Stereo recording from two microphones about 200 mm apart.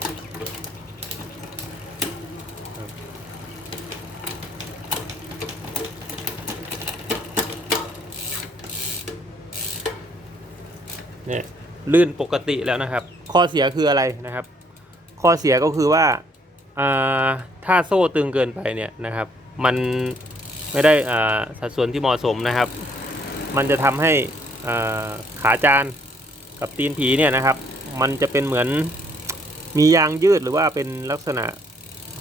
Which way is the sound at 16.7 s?
10° right (ahead or behind).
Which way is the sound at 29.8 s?
15° right (ahead or behind).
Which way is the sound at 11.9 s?
5° right (ahead or behind).